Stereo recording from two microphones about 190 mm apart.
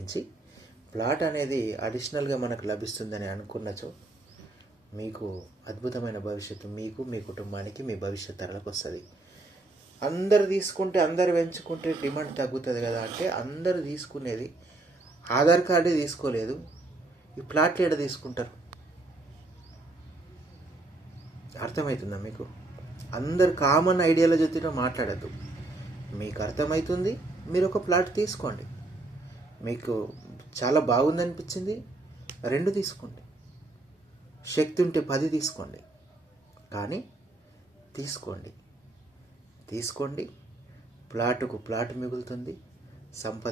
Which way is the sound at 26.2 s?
15° left (ahead or behind).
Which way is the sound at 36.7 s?
15° left (ahead or behind).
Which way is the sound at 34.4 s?
15° left (ahead or behind).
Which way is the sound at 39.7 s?
15° left (ahead or behind).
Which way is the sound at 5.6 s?
15° left (ahead or behind).